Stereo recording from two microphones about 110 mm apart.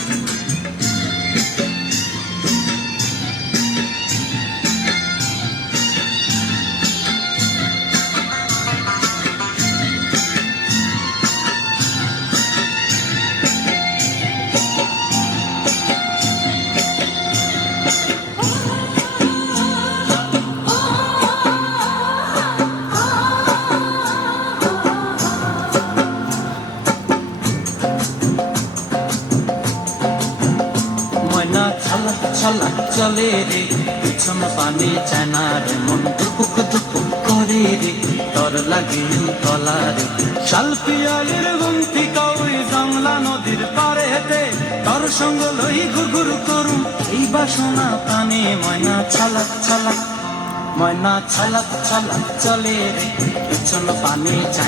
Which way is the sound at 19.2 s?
30° left (ahead or behind).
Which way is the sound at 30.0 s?
35° left (ahead or behind).